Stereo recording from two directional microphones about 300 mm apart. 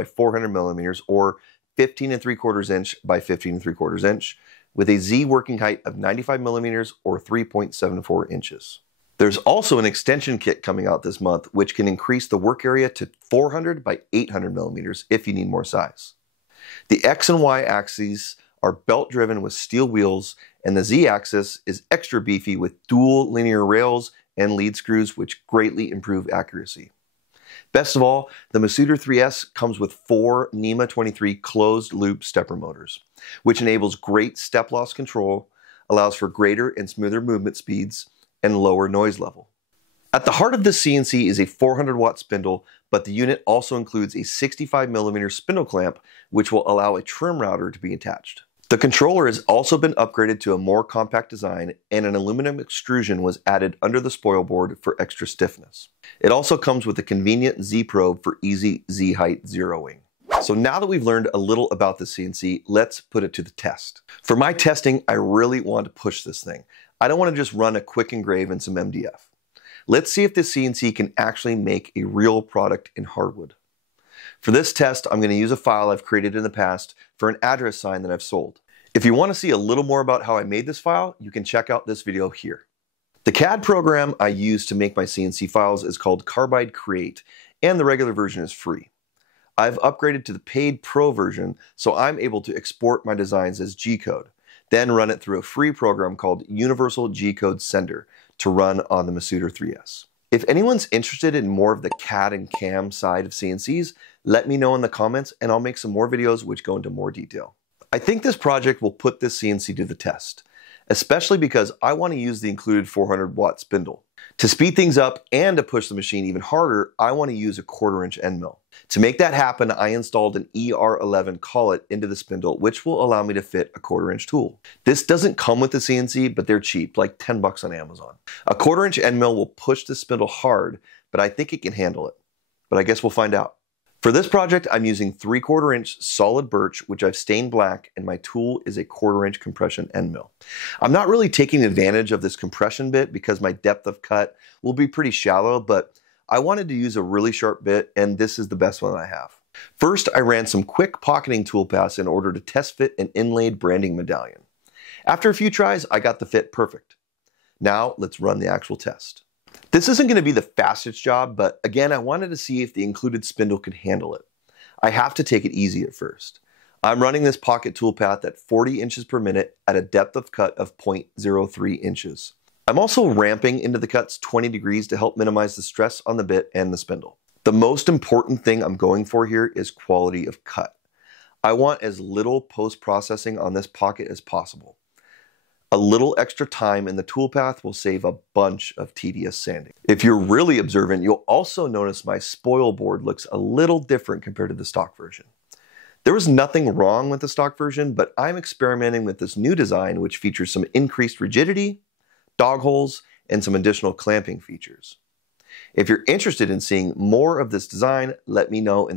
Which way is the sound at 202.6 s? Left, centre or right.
Left.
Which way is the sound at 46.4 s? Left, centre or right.
Centre.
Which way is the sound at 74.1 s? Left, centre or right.
Centre.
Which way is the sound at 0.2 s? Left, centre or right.
Centre.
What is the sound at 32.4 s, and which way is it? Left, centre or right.
Speech, centre.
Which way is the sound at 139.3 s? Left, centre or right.
Centre.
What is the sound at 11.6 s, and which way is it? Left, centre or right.
Speech, centre.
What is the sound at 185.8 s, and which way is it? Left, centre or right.
Speech, centre.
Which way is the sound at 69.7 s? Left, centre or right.
Centre.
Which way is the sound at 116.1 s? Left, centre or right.
Centre.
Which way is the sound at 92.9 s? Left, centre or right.
Centre.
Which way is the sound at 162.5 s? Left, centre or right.
Centre.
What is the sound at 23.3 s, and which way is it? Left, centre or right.
Speech, centre.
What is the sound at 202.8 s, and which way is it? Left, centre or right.
Speech, centre.